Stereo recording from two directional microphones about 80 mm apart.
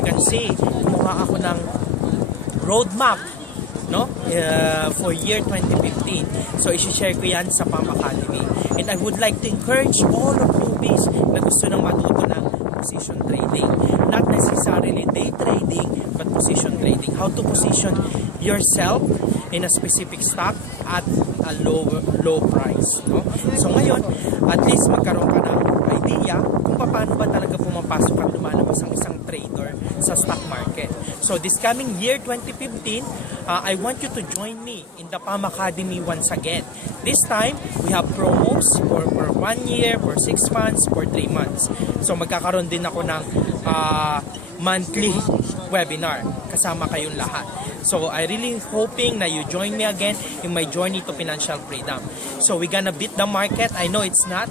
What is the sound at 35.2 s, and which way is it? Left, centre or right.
Speech, centre.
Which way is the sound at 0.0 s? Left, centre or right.
Centre.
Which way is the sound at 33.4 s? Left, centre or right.
Centre.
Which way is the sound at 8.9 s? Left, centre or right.
Left.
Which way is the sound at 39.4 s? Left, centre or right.
Centre.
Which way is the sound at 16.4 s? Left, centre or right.
Left.